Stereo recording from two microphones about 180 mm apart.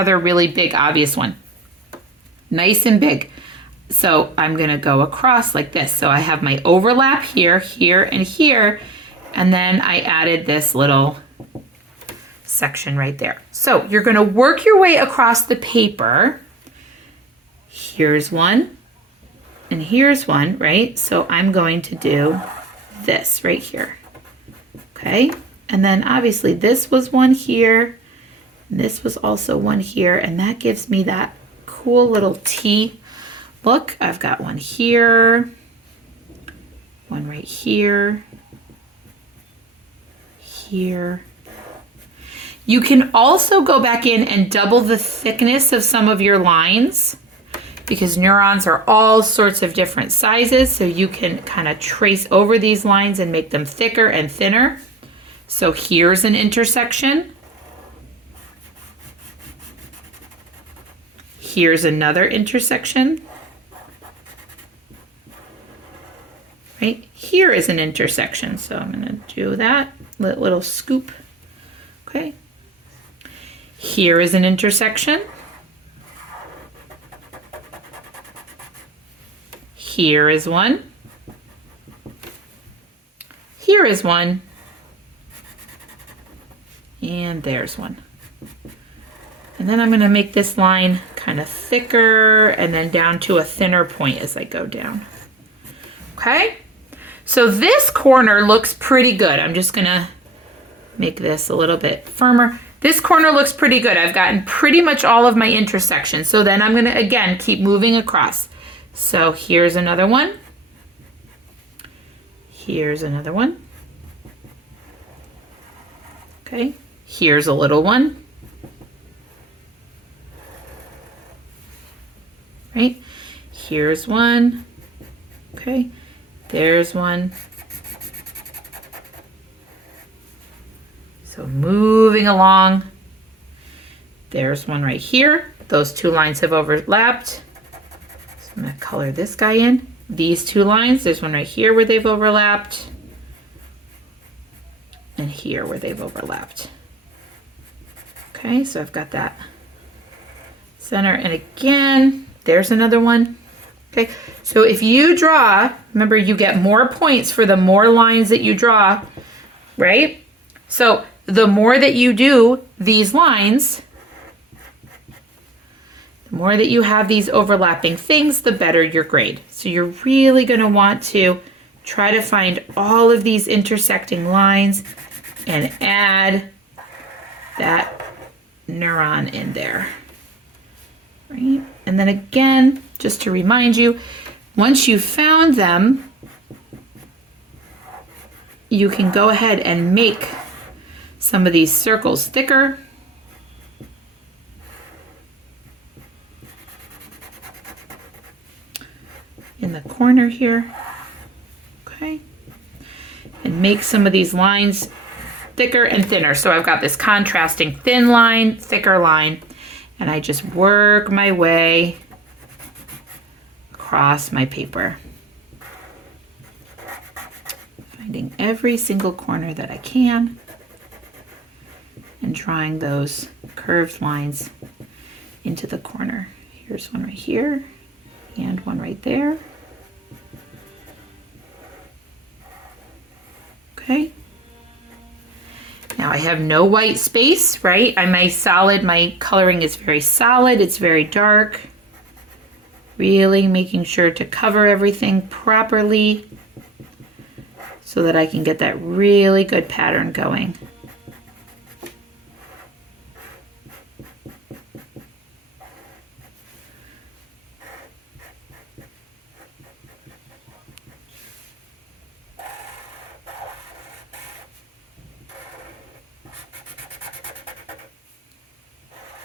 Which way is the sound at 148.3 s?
25° right (ahead or behind).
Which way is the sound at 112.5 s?
35° right (ahead or behind).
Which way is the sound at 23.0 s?
40° right (ahead or behind).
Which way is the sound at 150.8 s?
25° right (ahead or behind).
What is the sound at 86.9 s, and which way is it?
Speech, 30° right (ahead or behind).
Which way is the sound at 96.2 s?
20° right (ahead or behind).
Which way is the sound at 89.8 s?
30° right (ahead or behind).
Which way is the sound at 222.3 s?
40° right (ahead or behind).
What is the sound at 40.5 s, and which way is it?
Speech, 35° right (ahead or behind).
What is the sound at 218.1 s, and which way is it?
Speech, 35° right (ahead or behind).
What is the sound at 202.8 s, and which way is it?
Speech, 35° right (ahead or behind).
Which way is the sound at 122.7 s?
20° right (ahead or behind).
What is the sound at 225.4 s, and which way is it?
Speech, 35° right (ahead or behind).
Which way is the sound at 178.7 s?
40° right (ahead or behind).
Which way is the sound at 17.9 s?
40° right (ahead or behind).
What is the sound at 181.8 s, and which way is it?
Speech, 40° right (ahead or behind).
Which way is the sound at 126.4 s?
30° right (ahead or behind).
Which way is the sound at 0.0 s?
15° right (ahead or behind).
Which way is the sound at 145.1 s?
25° right (ahead or behind).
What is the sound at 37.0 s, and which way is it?
Speech, 35° right (ahead or behind).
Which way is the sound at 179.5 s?
35° right (ahead or behind).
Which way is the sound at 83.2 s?
20° right (ahead or behind).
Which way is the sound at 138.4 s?
20° right (ahead or behind).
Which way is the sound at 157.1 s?
20° right (ahead or behind).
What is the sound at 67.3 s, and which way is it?
Speech, 40° right (ahead or behind).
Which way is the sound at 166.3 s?
30° right (ahead or behind).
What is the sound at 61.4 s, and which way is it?
Speech, 40° right (ahead or behind).